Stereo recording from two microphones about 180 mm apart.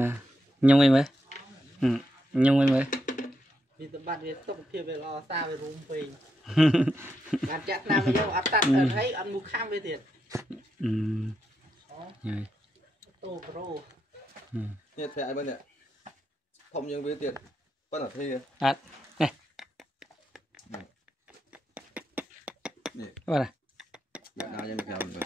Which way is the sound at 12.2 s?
5° right (ahead or behind).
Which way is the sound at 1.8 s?
Centre (ahead or behind).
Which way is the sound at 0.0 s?
10° right (ahead or behind).